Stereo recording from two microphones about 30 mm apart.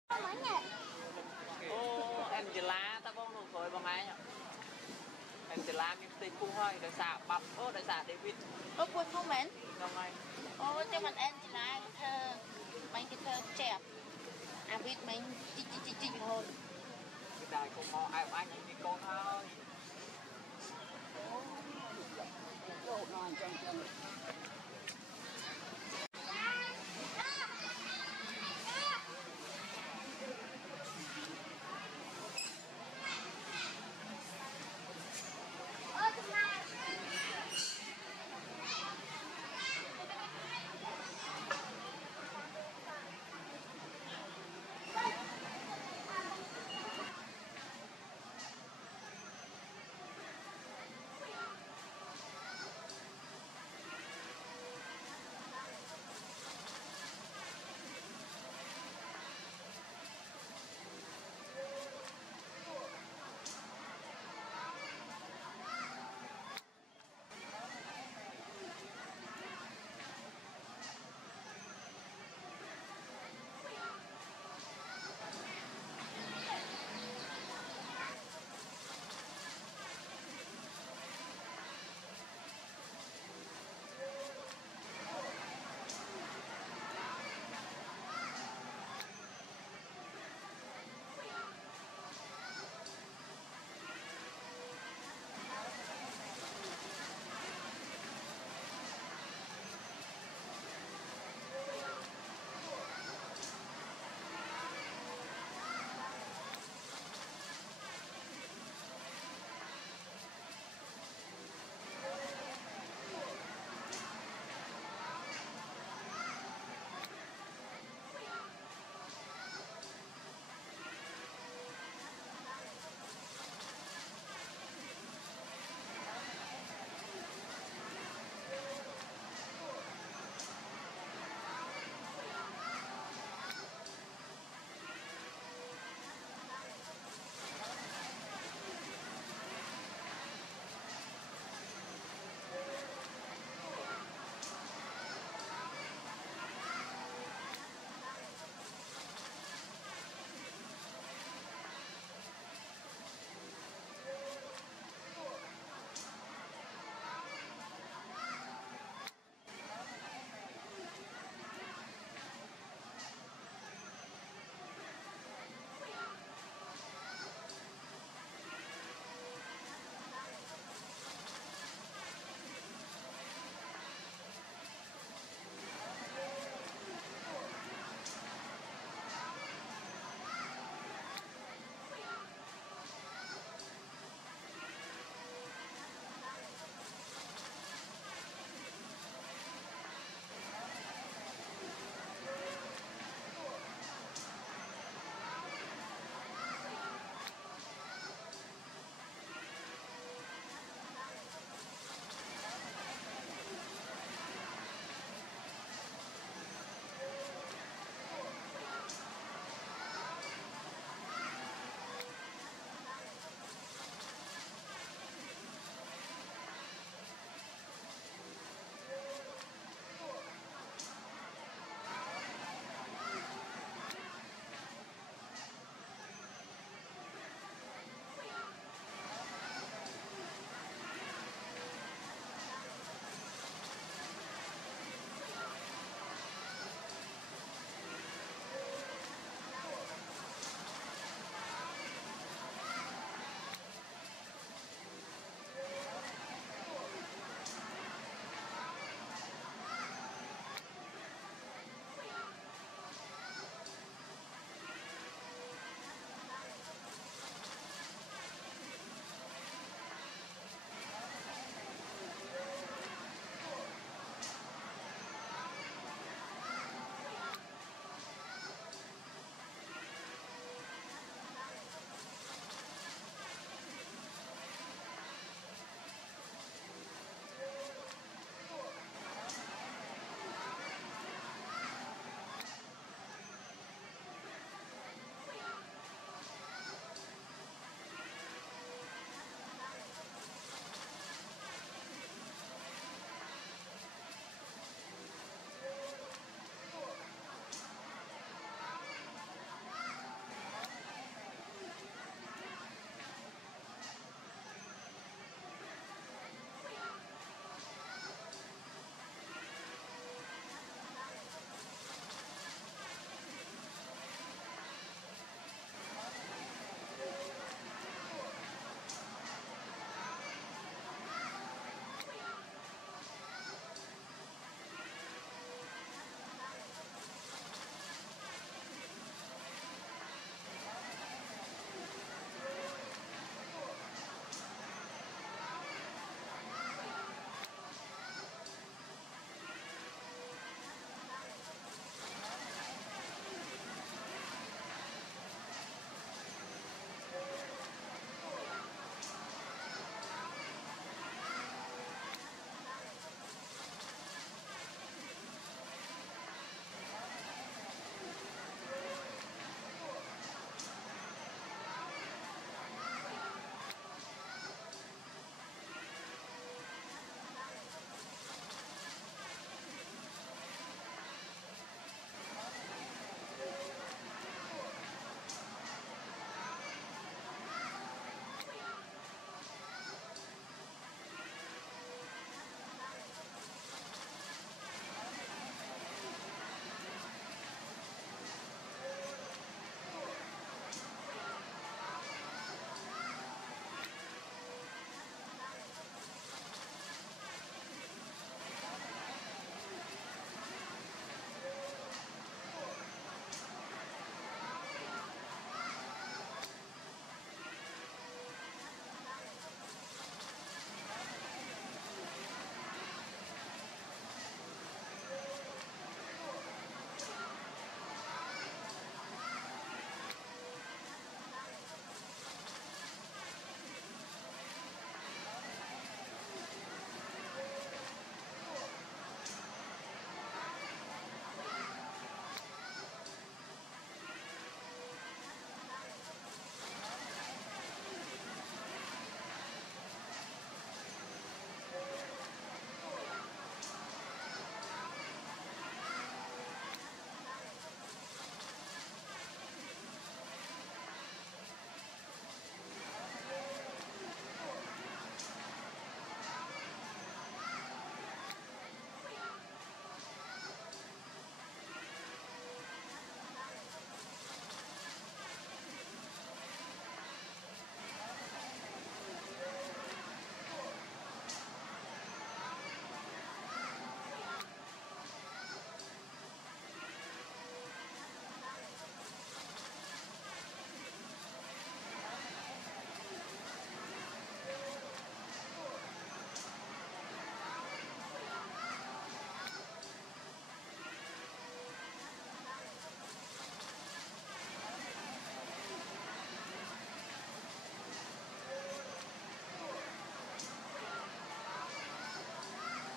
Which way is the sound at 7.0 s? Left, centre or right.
Centre.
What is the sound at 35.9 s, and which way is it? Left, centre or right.
Children playing, centre.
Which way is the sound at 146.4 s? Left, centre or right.
Centre.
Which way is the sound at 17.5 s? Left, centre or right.
Left.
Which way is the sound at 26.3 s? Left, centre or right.
Centre.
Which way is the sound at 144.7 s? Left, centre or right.
Centre.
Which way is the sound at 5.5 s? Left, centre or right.
Left.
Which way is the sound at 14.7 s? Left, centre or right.
Centre.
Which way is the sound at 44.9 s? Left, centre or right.
Centre.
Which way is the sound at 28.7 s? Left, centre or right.
Right.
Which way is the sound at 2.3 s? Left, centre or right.
Left.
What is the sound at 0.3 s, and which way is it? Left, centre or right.
Children playing, right.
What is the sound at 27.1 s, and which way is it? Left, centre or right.
Children playing, right.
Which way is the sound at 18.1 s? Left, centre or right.
Centre.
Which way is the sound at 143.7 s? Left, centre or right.
Centre.